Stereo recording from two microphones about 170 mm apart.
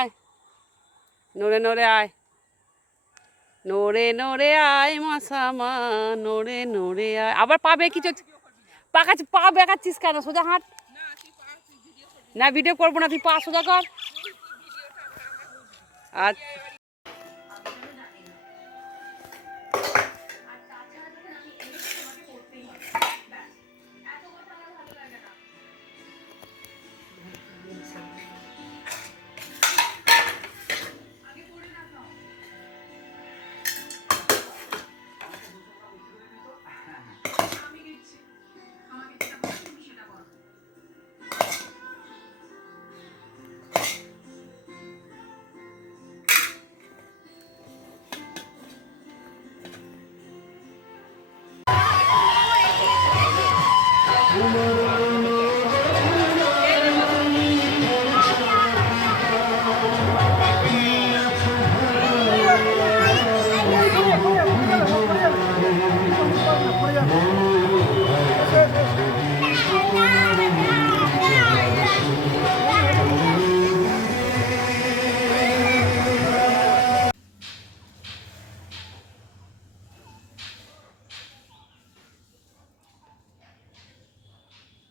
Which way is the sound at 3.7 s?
5° right (ahead or behind).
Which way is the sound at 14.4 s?
90° right.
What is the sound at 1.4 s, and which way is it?
Speech, 10° right (ahead or behind).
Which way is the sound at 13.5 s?
30° right (ahead or behind).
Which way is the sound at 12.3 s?
20° right (ahead or behind).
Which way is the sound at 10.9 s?
60° right (ahead or behind).